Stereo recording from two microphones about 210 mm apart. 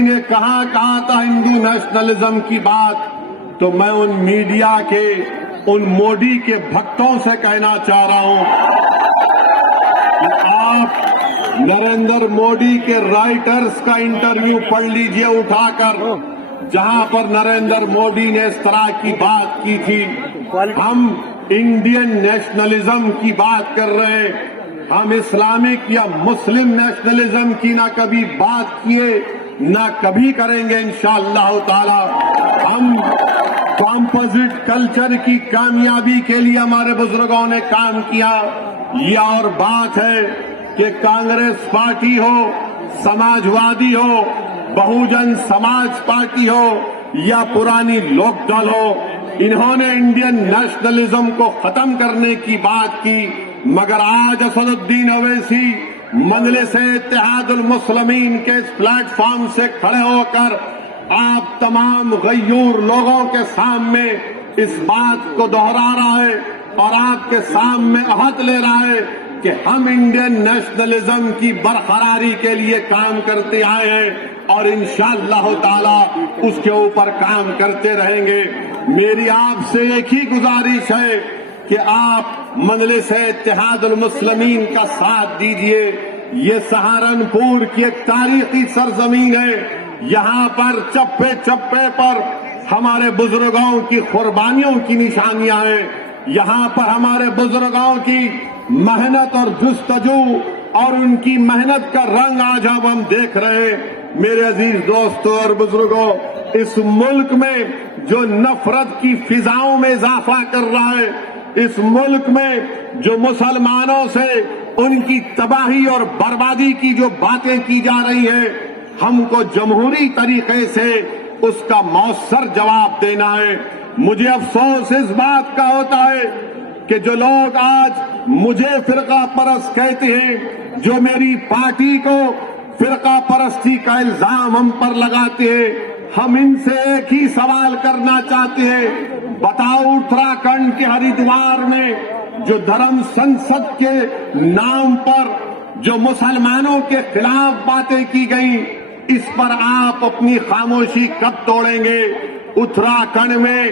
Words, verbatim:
कहां कहां था हिंदू नेशनलिज्म की बात, तो मैं उन मीडिया के, उन मोदी के भक्तों से कहना चाह रहा हूं कि आप नरेंद्र मोदी के राइटर्स का इंटरव्यू पढ़ लीजिए उठाकर, जहां पर नरेंद्र मोदी ने इस तरह की बात की थी। हम इंडियन नेशनलिज्म की बात कर रहे हैं, हम इस्लामिक या मुस्लिम नेशनलिज्म की ना कभी बात किए, ना कभी करेंगे इंशाअल्लाह ताला। हम कॉम्पोजिट कल्चर की कामयाबी के लिए हमारे बुजुर्गों ने काम किया। ये और बात है कि कांग्रेस पार्टी हो, समाजवादी हो, बहुजन समाज पार्टी हो या पुरानी लोकदल हो, इन्होंने इंडियन नेशनलिज्म को खत्म करने की बात की। मगर आज असदुद्दीन ओवैसी मजलिस-ए-इत्तेहादुल मुस्लिमीन के इस प्लेटफॉर्म से खड़े होकर आप तमाम गयूर लोगों के सामने इस बात को दोहरा रहा है और आपके सामने अहद ले रहा है कि हम इंडियन नेशनलिज्म की बरकरारी के लिए काम करते आए हैं और इंशाअल्लाह ताला उसके ऊपर काम करते रहेंगे। मेरी आपसे एक ही गुजारिश है कि आप मजलिस-ए-इत्तेहादुल मुस्लिमीन का साथ दीजिए। ये सहारनपुर की एक तारीखी सरजमीन है, यहाँ पर चप्पे चप्पे पर हमारे बुजुर्गों की कुर्बानियों की निशानियां हैं। यहाँ पर हमारे बुजुर्गों की मेहनत और जुस्तजू और उनकी मेहनत का रंग आज अब हम देख रहे हैं। मेरे अजीज दोस्तों और बुजुर्गों, इस मुल्क में जो नफरत की फिजाओं में इजाफा कर रहा है, इस मुल्क में जो मुसलमानों से उनकी तबाही और बर्बादी की जो बातें की जा रही है, हमको जमहूरी तरीके से उसका मौसर जवाब देना है। मुझे अफसोस इस बात का होता है कि जो लोग आज मुझे फिरका परस्त कहते हैं, जो मेरी पार्टी को फिरका परस्ती का इल्जाम हम पर लगाते हैं, हम इनसे एक ही सवाल करना चाहते हैं। बताओ, उत्तराखंड के हरिद्वार में जो धर्म संसद के नाम पर जो मुसलमानों के खिलाफ बातें की गई, इस पर आप अपनी खामोशी कब तोड़ेंगे? उत्तराखंड में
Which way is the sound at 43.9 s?
25° left (ahead or behind).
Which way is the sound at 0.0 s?
25° left (ahead or behind).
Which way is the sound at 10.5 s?
30° left (ahead or behind).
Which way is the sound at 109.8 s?
25° left (ahead or behind).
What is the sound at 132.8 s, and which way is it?
A man's voice, 25° left (ahead or behind).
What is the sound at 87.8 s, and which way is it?
A man's voice, 25° left (ahead or behind).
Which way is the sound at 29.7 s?
30° left (ahead or behind).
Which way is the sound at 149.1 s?
25° left (ahead or behind).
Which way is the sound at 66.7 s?
25° left (ahead or behind).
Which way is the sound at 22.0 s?
25° left (ahead or behind).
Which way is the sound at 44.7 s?
25° left (ahead or behind).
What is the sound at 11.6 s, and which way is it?
A man's voice, 30° left (ahead or behind).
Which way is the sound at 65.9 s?
30° left (ahead or behind).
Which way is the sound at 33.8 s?
25° left (ahead or behind).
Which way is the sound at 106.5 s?
25° left (ahead or behind).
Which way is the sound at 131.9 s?
25° left (ahead or behind).